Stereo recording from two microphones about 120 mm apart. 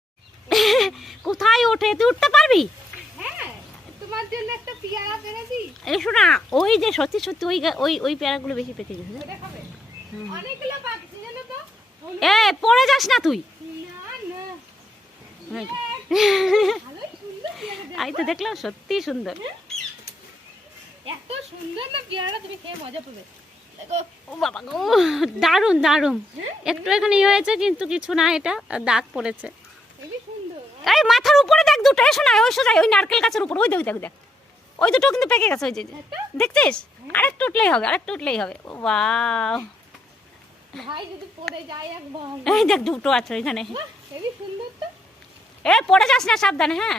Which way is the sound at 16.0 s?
Centre (ahead or behind).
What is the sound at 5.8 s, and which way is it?
Speech, centre (ahead or behind).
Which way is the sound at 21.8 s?
45° right (ahead or behind).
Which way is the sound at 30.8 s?
Centre (ahead or behind).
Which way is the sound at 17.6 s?
Centre (ahead or behind).